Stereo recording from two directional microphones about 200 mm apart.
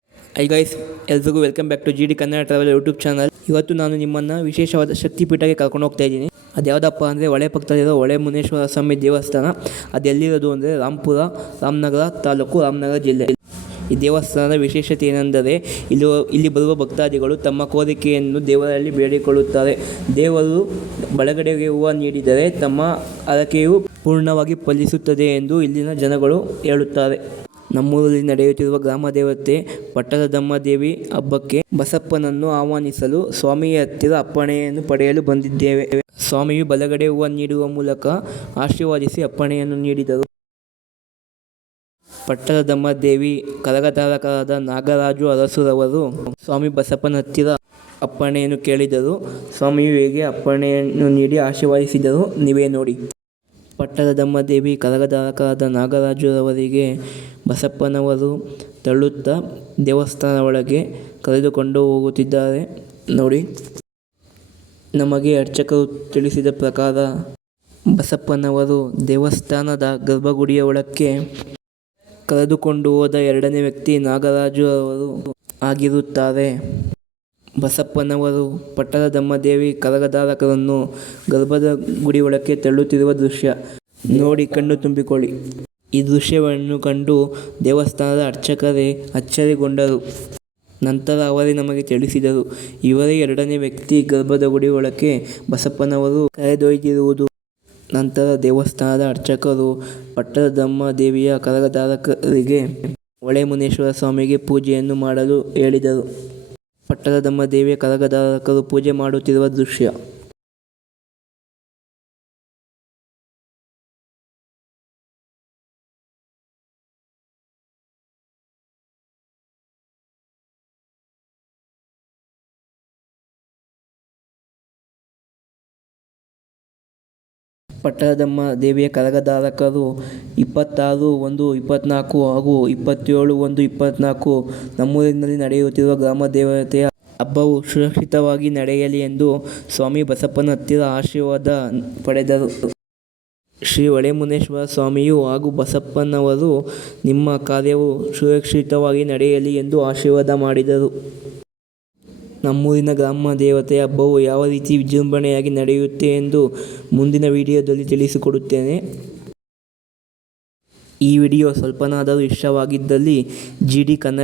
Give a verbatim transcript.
High guys, ಎಲ್ರಿಗೂ welcome back to G D Kannada travel YouTube channel. ಇವತ್ತು ನಾನು ನಿಮ್ಮನ್ನು ವಿಶೇಷವಾದ ಶಕ್ತಿಪೀಠಕ್ಕೆ ಕರ್ಕೊಂಡು ಹೋಗ್ತಾ ಇದ್ದೀನಿ. ಅದು ಯಾವುದಪ್ಪ ಅಂದರೆ ಹೊಳೆ ಪಕ್ಕದಲ್ಲಿರೋ ಹೊಳೆ ಮುನೇಶ್ವರ ಸ್ವಾಮಿ ದೇವಸ್ಥಾನ. ಅದು ಎಲ್ಲಿರೋದು ಅಂದರೆ ರಾಂಪುರ, ರಾಮನಗರ ತಾಲೂಕು, ರಾಮನಗರ ಜಿಲ್ಲೆ. ಈ ದೇವಸ್ಥಾನದ ವಿಶೇಷತೆ ಏನೆಂದರೆ ಇಲ್ಲಿ ಇಲ್ಲಿ ಬರುವ ಭಕ್ತಾದಿಗಳು ತಮ್ಮ ಕೋರಿಕೆಯನ್ನು ದೇವರಲ್ಲಿ ಬೇಡಿಕೊಳ್ಳುತ್ತಾರೆ. ದೇವರು ಬಲಗಡೆಗೆ ಹೂವು ನೀಡಿದರೆ ತಮ್ಮ ಹರಕೆಯು ಪೂರ್ಣವಾಗಿ ಫಲಿಸುತ್ತದೆ ಎಂದು ಇಲ್ಲಿನ ಜನಗಳು ಹೇಳುತ್ತಾರೆ. ನಮ್ಮೂರಲ್ಲಿ ನಡೆಯುತ್ತಿರುವ ಗ್ರಾಮ ದೇವತೆ ಪಟ್ಟದಮ್ಮ ದೇವಿ ಹಬ್ಬಕ್ಕೆ ಬಸಪ್ಪನನ್ನು ಆಹ್ವಾನಿಸಲು ಸ್ವಾಮಿಯ ಹತ್ತಿರ ಅಪ್ಪಣೆಯನ್ನು ಪಡೆಯಲು ಬಂದಿದ್ದೇವೆ. ಸ್ವಾಮಿಯು ಬಲಗಡೆ ಹೂವು ನೀಡುವ ಮೂಲಕ ಆಶೀರ್ವಾದಿಸಿ ಅಪ್ಪಣೆಯನ್ನು ನೀಡಿದರು. ಪಟ್ಟದಮ್ಮ ದೇವಿ ಕರಗತಾರಕರಾದ ನಾಗರಾಜು ಅರಸುರವರು ಸ್ವಾಮಿ ಬಸಪ್ಪನ ಹತ್ತಿರ ಅಪ್ಪಣೆಯನ್ನು ಕೇಳಿದರು. ಸ್ವಾಮಿಯು ಹೇಗೆ ಅಪ್ಪಣೆಯನ್ನು ನೀಡಿ ಆಶೀರ್ವಾದಿಸಿದರು ನೀವೇ ನೋಡಿ. ಪಟ್ಟದಮ್ಮ ದೇವಿ ಕರಗತಾರಕರಾದ ನಾಗರಾಜುರವರಿಗೆ ಬಸಪ್ಪನವರು ತಳ್ಳುತ್ತಾ ದೇವಸ್ಥಾನ ಒಳಗೆ ಕರೆದುಕೊಂಡು ಹೋಗುತ್ತಿದ್ದಾರೆ ನೋಡಿ. ನಮಗೆ ಅರ್ಚಕರು ತಿಳಿಸಿದ ಪ್ರಕಾರ ಬಸಪ್ಪನವರು ದೇವಸ್ಥಾನದ ಗರ್ಭಗುಡಿಯ ಒಳಕ್ಕೆ ಕರೆದುಕೊಂಡು ಹೋದ ಎರಡನೇ ವ್ಯಕ್ತಿ ನಾಗರಾಜು ಅವರು ಆಗಿರುತ್ತಾರೆ. ಬಸಪ್ಪನವರು ಪಟ್ಟದಮ್ಮ ದೇವಿ ಕರಗತಾರಕರನ್ನು ಗರ್ಭದ ಗುಡಿ ಒಳಕ್ಕೆ ತಳ್ಳುತ್ತಿರುವ ದೃಶ್ಯ ನೋಡಿ ಕಣ್ಣು ತುಂಬಿಕೊಳ್ಳಿ. ಈ ದೃಶ್ಯವನ್ನು ಕಂಡು ದೇವಸ್ಥಾನದ ಅರ್ಚಕರೇ ಅಚ್ಚರಿಗೊಂಡರು. ನಂತರ ಅವರೇ ನಮಗೆ ತಿಳಿಸಿದರು, ಇವರೇ ಎರಡನೇ ವ್ಯಕ್ತಿ ಗರ್ಭದ ಗುಡಿ ಒಳಕ್ಕೆ ಬಸಪ್ಪನವರು ಕರೆದೊಯ್ದಿರುವುದು. ನಂತರ ದೇವಸ್ಥಾನದ ಅರ್ಚಕರು ಪಟ್ಟದಮ್ಮ ದೇವಿಯ ಕರಗತಾರಕರಿಗೆ ಹೊಳೆ ಮುನೇಶ್ವರ ಸ್ವಾಮಿಗೆ ಪೂಜೆಯನ್ನು ಮಾಡಲು ಹೇಳಿದರು. ಪಟ್ಟದಮ್ಮ ದೇವಿಯ ಕರಗತಾರಕರು ಪೂಜೆ ಮಾಡುತ್ತಿರುವ ದೃಶ್ಯ ಪಟ್ಟದಮ್ಮ ದೇವಿಯ ಕರಗತಾರಕರು ಇಪ್ಪತ್ತಾರು ಒಂದು ಇಪ್ಪತ್ತ್ನಾಲ್ಕು ಹಾಗೂ ಇಪ್ಪತ್ತೇಳು ಒಂದು ಇಪ್ಪತ್ತ್ನಾಲ್ಕು ನಮ್ಮೂರಿನಲ್ಲಿ ನಡೆಯುತ್ತಿರುವ ಗ್ರಾಮ ದೇವತೆಯ ಹಬ್ಬವು ಸುರಕ್ಷಿತವಾಗಿ ನಡೆಯಲಿ ಎಂದು ಸ್ವಾಮಿ ಬಸಪ್ಪನ ಹತ್ತಿರ ಆಶೀರ್ವಾದ ಪಡೆದರು. ಶ್ರೀ ಹೊಳೆ ಮುನೇಶ್ವರ ಸ್ವಾಮಿಯು ಹಾಗೂ ಬಸಪ್ಪನವರು ನಿಮ್ಮ ಕಾರ್ಯವು ಸುರಕ್ಷಿತವಾಗಿ ನಡೆಯಲಿ ಎಂದು ಆಶೀರ್ವಾದ ಮಾಡಿದರು. ನಮ್ಮೂರಿನ ಗ್ರಾಮ ದೇವತೆಯ ಹಬ್ಬವು ಯಾವ ರೀತಿ ವಿಜೃಂಭಣೆಯಾಗಿ ನಡೆಯುತ್ತೆ ಎಂದು ಮುಂದಿನ ವಿಡಿಯೋದಲ್ಲಿ ತಿಳಿಸಿಕೊಡುತ್ತೇನೆ. ಈ ವಿಡಿಯೋ ಸ್ವಲ್ಪನಾದರೂ ಇಷ್ಟವಾಗಿದ್ದಲ್ಲಿ ಜಿ ಡಿ ಕನ್ನಡ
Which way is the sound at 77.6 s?
40° right (ahead or behind).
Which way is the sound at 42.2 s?
40° right (ahead or behind).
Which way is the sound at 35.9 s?
40° right (ahead or behind).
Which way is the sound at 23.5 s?
25° right (ahead or behind).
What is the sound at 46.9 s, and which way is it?
Speech, 40° right (ahead or behind).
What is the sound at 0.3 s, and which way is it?
A man's voice, 50° right (ahead or behind).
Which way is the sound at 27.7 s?
40° right (ahead or behind).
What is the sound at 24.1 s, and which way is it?
A man's voice, 45° right (ahead or behind).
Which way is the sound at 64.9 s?
30° right (ahead or behind).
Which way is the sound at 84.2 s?
40° right (ahead or behind).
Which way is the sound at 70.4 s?
40° right (ahead or behind).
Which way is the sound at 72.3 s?
40° right (ahead or behind).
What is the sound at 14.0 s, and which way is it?
A man's voice, 40° right (ahead or behind).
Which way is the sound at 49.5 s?
20° right (ahead or behind).